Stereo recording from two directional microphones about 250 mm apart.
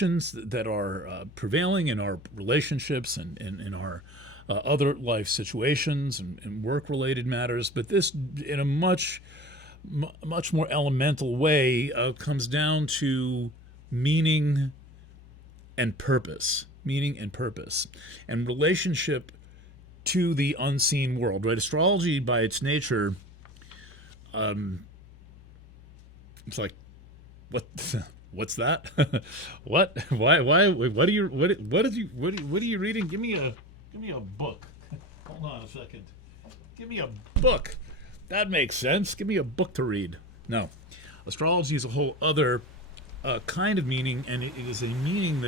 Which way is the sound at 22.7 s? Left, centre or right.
Right.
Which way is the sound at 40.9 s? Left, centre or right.
Right.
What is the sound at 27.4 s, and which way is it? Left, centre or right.
A man's voice, right.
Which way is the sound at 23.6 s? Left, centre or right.
Right.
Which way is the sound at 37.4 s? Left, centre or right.
Right.